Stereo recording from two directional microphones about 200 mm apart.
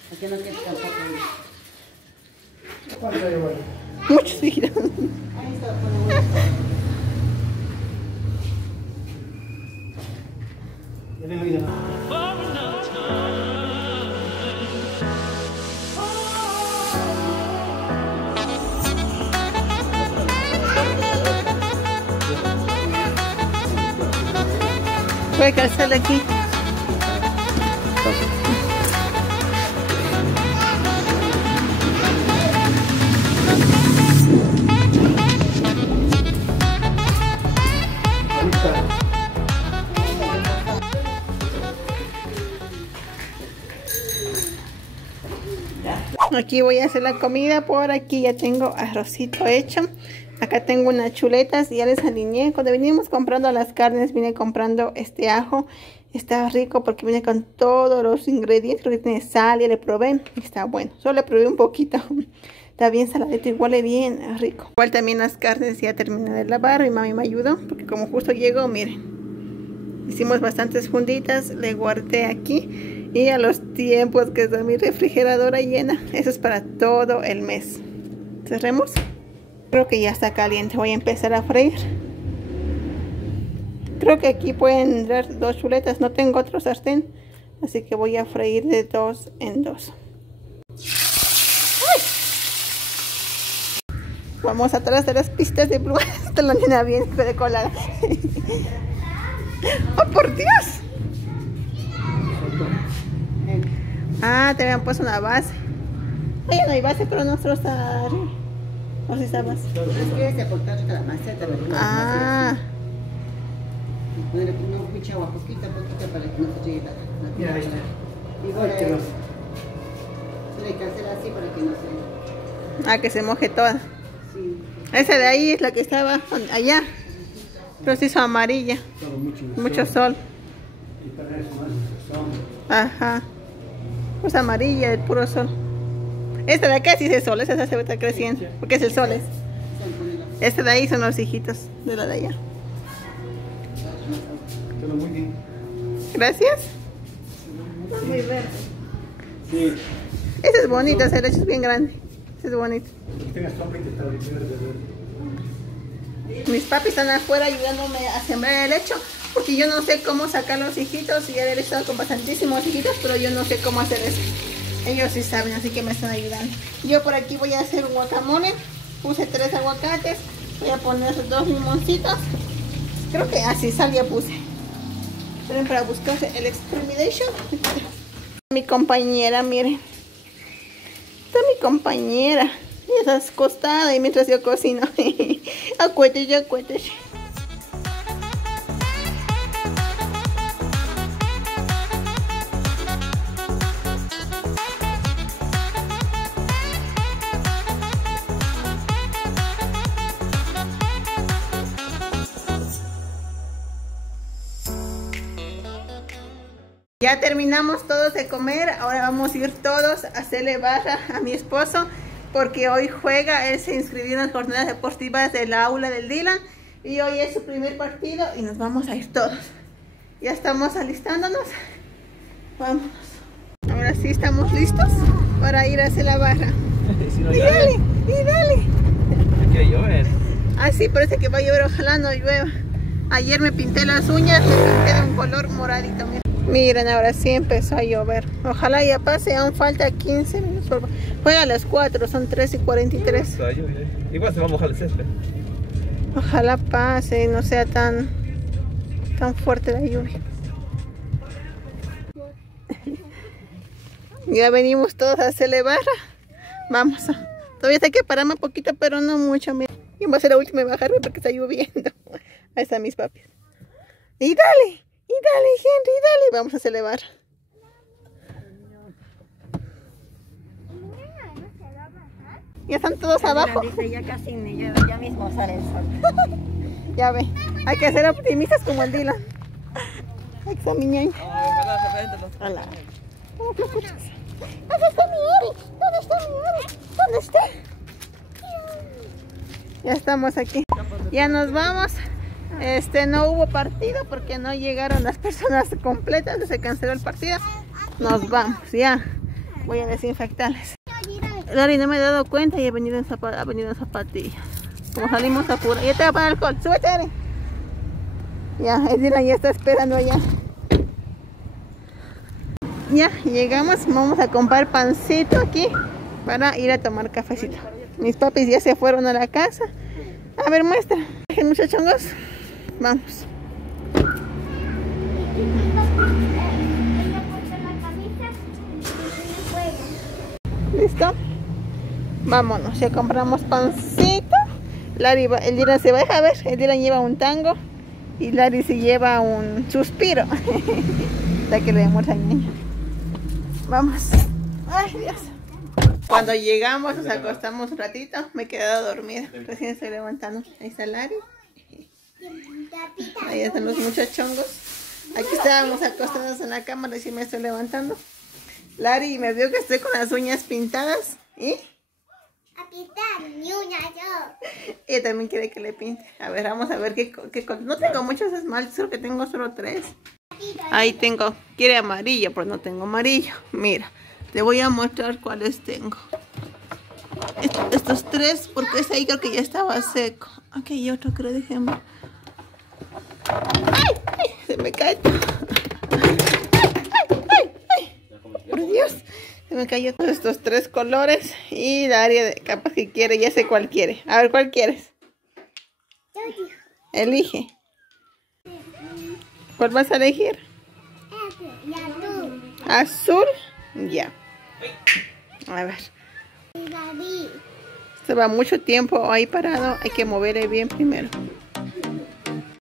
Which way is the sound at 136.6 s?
5° right (ahead or behind).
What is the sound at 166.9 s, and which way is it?
Speech, 35° right (ahead or behind).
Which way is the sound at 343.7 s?
5° right (ahead or behind).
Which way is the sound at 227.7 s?
15° right (ahead or behind).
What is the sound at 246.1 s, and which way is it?
Speech, centre (ahead or behind).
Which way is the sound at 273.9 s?
50° left (ahead or behind).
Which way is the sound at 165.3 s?
15° left (ahead or behind).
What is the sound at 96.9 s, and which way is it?
Speech, 15° left (ahead or behind).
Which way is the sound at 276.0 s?
25° left (ahead or behind).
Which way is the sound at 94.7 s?
15° left (ahead or behind).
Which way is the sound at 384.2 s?
15° left (ahead or behind).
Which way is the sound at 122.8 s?
15° left (ahead or behind).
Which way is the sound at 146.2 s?
5° left (ahead or behind).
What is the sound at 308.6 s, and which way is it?
Speech, 15° right (ahead or behind).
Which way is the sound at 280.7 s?
40° left (ahead or behind).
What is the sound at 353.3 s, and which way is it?
A child's voice, 45° right (ahead or behind).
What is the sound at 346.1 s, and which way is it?
A woman's voice, centre (ahead or behind).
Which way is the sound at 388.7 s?
20° left (ahead or behind).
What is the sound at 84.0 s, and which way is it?
A woman's voice, 5° right (ahead or behind).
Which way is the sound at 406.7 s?
20° right (ahead or behind).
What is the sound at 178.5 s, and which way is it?
Speech, 10° left (ahead or behind).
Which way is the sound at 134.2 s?
15° left (ahead or behind).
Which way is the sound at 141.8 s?
25° left (ahead or behind).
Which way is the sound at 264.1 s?
15° left (ahead or behind).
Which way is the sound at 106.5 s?
30° left (ahead or behind).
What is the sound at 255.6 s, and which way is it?
Speech, centre (ahead or behind).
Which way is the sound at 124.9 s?
5° left (ahead or behind).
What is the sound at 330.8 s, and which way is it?
Speech, 10° right (ahead or behind).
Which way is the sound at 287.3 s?
35° left (ahead or behind).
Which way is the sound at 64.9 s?
35° right (ahead or behind).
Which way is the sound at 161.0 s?
10° left (ahead or behind).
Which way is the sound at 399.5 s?
5° right (ahead or behind).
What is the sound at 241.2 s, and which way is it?
Speech, 10° right (ahead or behind).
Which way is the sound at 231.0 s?
Centre (ahead or behind).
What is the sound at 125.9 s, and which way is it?
A woman's voice, 35° left (ahead or behind).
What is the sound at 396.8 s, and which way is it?
A woman's voice, 5° right (ahead or behind).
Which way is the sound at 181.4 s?
10° left (ahead or behind).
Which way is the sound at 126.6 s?
15° left (ahead or behind).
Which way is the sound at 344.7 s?
5° right (ahead or behind).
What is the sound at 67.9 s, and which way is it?
Speech, 10° right (ahead or behind).